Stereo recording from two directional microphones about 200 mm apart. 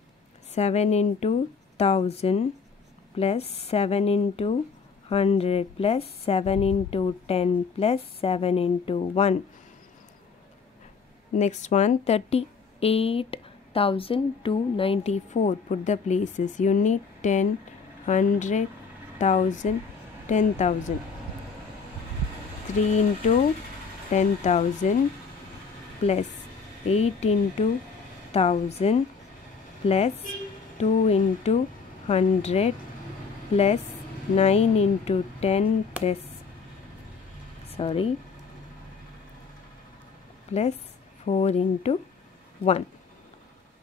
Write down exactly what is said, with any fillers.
seven into one thousand plus seven into one hundred plus seven into ten plus seven into one. Next one, thirty-eight thousand two hundred ninety-four. Put the places. You need ten, one hundred, one thousand, ten thousand. three into ten thousand plus eight into one thousand plus two into one hundred plus nine into ten plus sorry plus four into one.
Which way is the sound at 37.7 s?
30° left (ahead or behind).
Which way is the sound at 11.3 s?
35° left (ahead or behind).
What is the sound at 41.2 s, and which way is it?
Speech, 35° left (ahead or behind).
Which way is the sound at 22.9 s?
40° left (ahead or behind).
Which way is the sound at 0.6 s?
35° left (ahead or behind).